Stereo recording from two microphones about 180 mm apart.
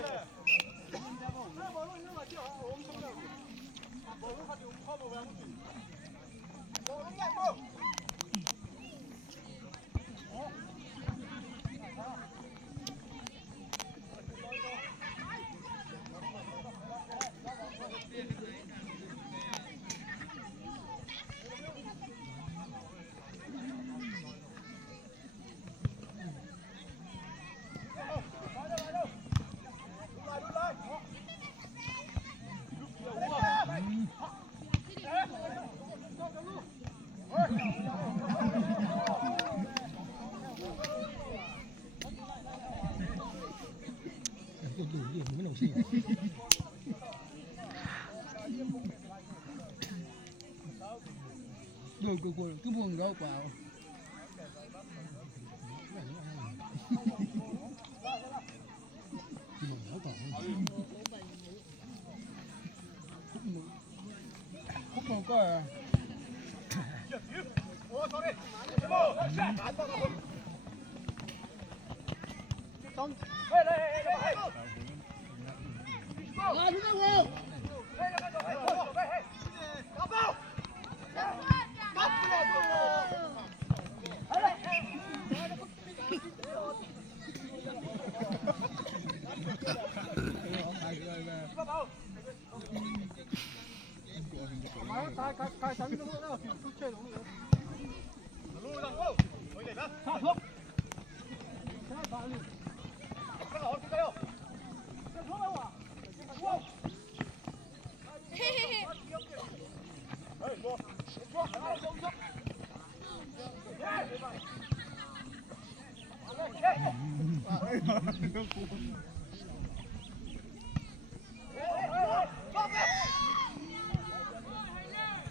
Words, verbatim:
Rồi cô cô cứ buồn đó vào. Khúc một có à. Không. Đây đây đây đây. Là chúng ta vô. Đây là cái đồ đây. Đây. Đập vào. Bắt rồi. Đây. Cái cái cái trắng nó nó cứ chơi đúng rồi. Lùi ra không? Mới để ra. Sao không? Sao bạn đi? Cái lỗ cái đâu? Cái lỗ đâu à? Wow. Hey, go. Go. Go. Go. Hey.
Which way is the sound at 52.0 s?
60° right (ahead or behind).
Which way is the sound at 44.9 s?
65° right (ahead or behind).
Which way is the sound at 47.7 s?
Centre (ahead or behind).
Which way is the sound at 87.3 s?
70° right (ahead or behind).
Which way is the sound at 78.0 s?
10° left (ahead or behind).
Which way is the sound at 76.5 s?
65° right (ahead or behind).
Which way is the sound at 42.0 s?
25° right (ahead or behind).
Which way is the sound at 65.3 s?
75° right (ahead or behind).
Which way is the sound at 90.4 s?
70° right (ahead or behind).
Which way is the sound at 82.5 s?
65° right (ahead or behind).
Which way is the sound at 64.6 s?
65° right (ahead or behind).